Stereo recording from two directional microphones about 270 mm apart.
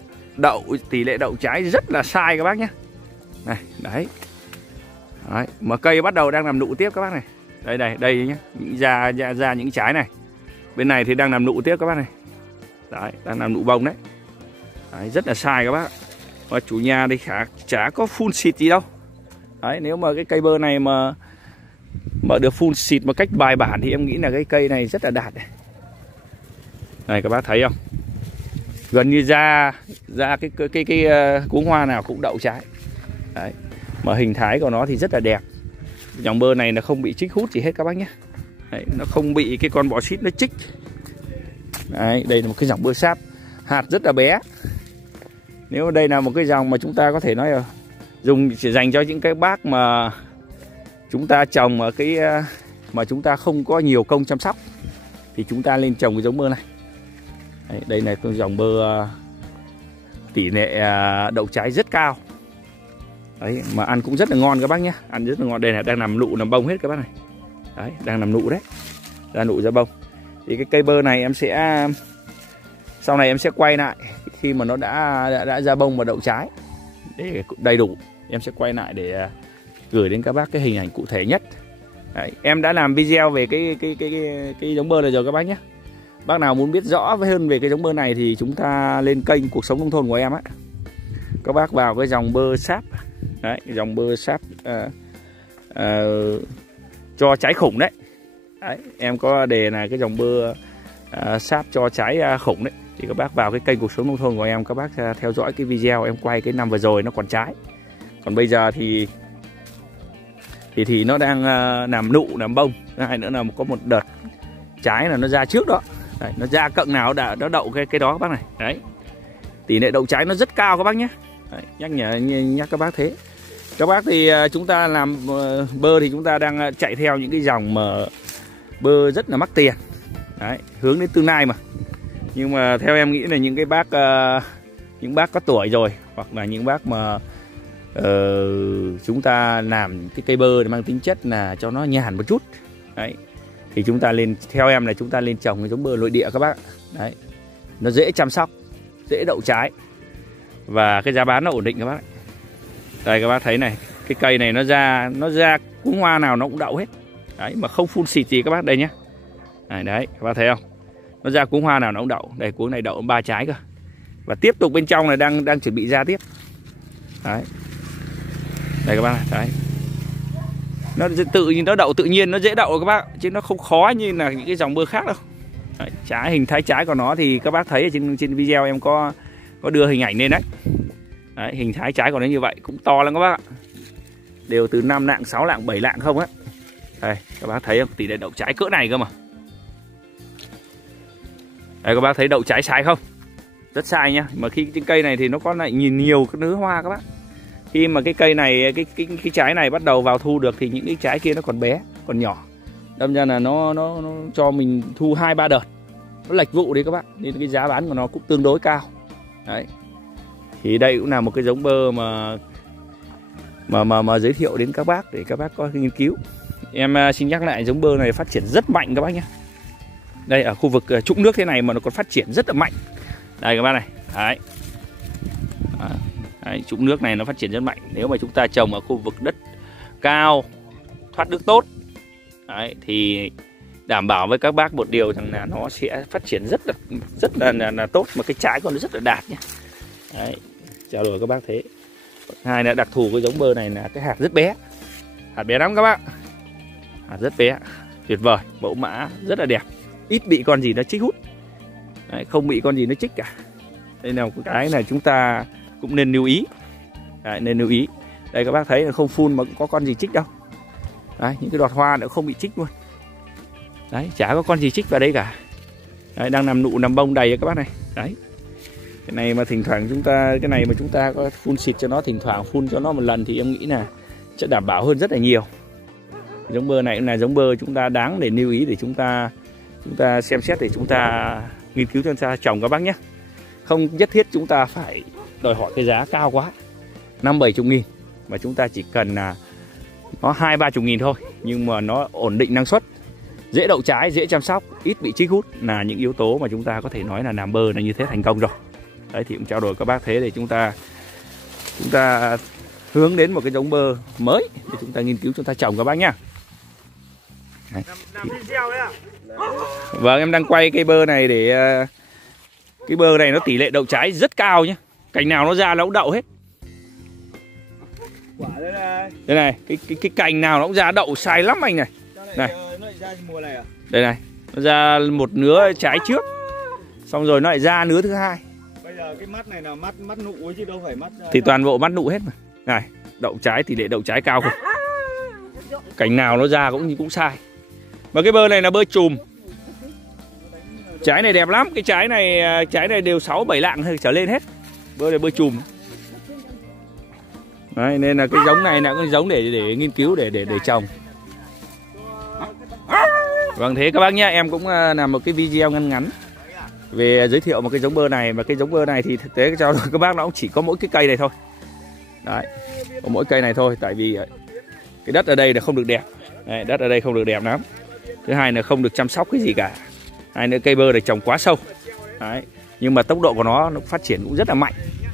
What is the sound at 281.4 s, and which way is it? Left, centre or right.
Speech, centre.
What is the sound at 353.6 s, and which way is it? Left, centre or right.
Speech, centre.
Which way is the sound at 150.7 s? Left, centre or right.
Centre.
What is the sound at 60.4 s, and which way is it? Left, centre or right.
Speech, centre.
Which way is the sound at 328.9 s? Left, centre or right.
Right.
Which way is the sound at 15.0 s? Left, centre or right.
Centre.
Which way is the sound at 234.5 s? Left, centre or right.
Centre.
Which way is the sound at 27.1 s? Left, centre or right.
Centre.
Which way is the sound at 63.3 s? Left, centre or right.
Centre.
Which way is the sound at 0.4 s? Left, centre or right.
Centre.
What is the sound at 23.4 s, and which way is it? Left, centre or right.
Speech, centre.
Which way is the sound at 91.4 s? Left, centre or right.
Centre.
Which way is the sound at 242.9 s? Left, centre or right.
Right.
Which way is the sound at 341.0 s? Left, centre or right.
Centre.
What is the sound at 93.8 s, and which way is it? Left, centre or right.
Speech, centre.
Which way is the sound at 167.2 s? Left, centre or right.
Centre.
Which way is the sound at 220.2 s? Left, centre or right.
Centre.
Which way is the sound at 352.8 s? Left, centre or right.
Centre.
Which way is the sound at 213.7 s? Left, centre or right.
Centre.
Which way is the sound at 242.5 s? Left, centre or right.
Centre.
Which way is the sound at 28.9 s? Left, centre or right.
Centre.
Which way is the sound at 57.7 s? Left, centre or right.
Centre.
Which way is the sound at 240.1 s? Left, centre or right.
Left.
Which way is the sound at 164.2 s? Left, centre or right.
Centre.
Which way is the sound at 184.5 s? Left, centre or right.
Centre.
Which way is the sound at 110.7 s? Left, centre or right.
Centre.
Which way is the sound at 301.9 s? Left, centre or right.
Centre.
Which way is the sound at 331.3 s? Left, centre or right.
Centre.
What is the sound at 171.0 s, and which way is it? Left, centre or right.
Speech, centre.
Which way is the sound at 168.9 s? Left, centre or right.
Centre.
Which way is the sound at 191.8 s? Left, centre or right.
Centre.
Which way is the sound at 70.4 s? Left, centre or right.
Centre.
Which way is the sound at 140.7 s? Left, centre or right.
Centre.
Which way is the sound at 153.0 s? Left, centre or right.
Centre.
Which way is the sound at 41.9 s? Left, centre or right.
Centre.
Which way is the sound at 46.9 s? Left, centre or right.
Centre.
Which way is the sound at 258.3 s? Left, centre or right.
Centre.